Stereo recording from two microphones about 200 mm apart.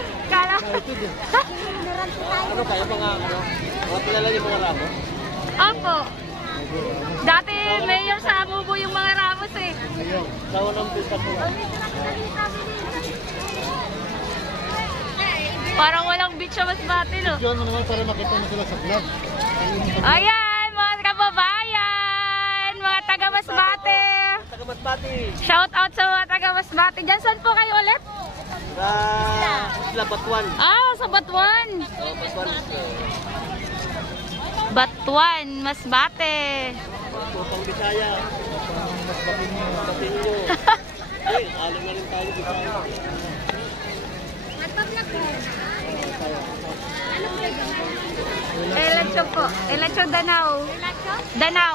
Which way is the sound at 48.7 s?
15° left (ahead or behind).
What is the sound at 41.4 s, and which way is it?
Speech, 35° left (ahead or behind).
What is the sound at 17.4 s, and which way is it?
Speech, 25° left (ahead or behind).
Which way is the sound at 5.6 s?
10° right (ahead or behind).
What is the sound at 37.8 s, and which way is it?
Speech, 40° left (ahead or behind).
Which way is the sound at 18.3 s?
40° left (ahead or behind).